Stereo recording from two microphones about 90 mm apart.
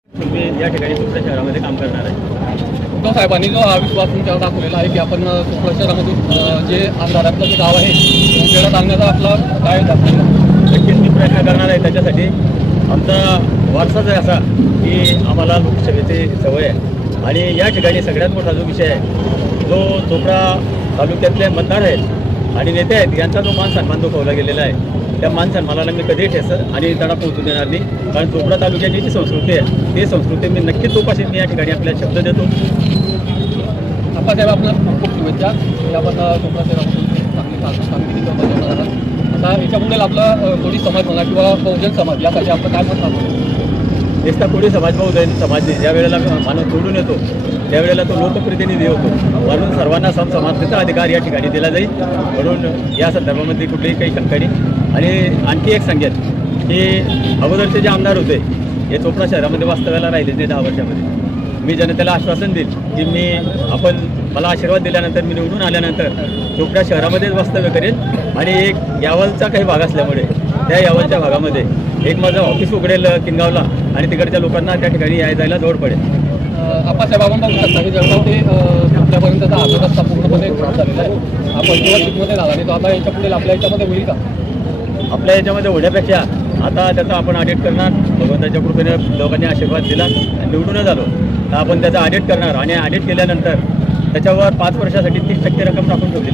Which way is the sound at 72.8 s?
20° left (ahead or behind).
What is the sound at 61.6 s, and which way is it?
Speech, 15° left (ahead or behind).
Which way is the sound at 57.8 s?
25° left (ahead or behind).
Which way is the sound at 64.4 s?
20° left (ahead or behind).